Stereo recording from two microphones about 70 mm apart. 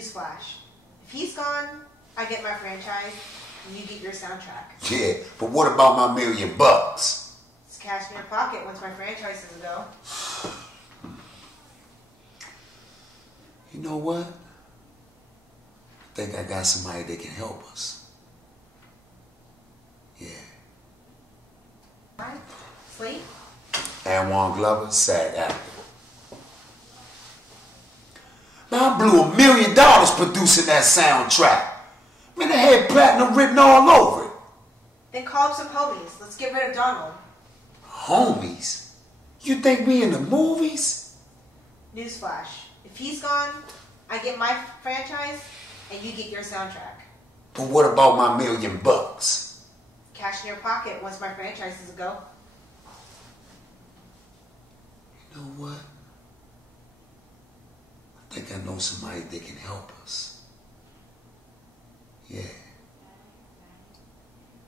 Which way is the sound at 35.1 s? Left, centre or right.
Left.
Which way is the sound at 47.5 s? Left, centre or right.
Centre.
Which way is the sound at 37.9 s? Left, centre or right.
Centre.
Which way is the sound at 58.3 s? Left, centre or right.
Centre.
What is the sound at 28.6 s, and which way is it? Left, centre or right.
Speech, centre.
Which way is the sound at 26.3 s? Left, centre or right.
Centre.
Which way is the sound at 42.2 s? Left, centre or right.
Centre.